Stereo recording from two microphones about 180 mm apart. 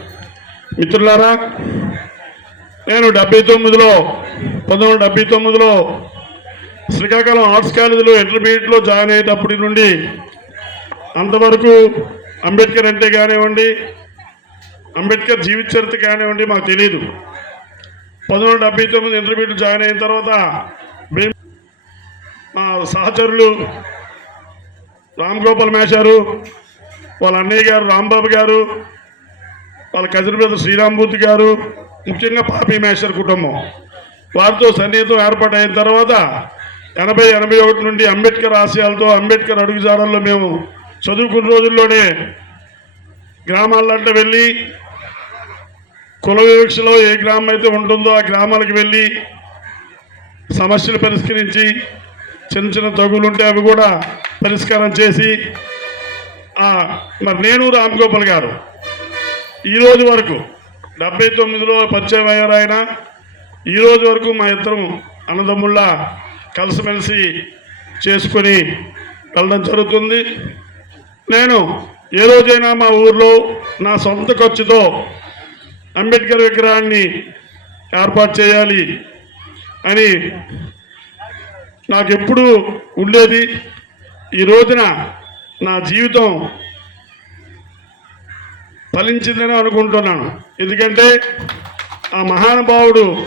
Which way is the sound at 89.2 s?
70° left (ahead or behind).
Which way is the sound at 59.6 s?
75° left (ahead or behind).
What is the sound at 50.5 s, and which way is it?
A man's voice, 75° left (ahead or behind).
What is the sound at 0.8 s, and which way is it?
A man's voice, 70° left (ahead or behind).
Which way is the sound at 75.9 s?
65° left (ahead or behind).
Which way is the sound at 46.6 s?
70° left (ahead or behind).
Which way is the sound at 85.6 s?
75° left (ahead or behind).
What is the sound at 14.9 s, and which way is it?
A man's voice, 65° left (ahead or behind).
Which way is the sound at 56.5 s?
60° left (ahead or behind).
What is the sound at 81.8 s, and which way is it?
Speech, 65° left (ahead or behind).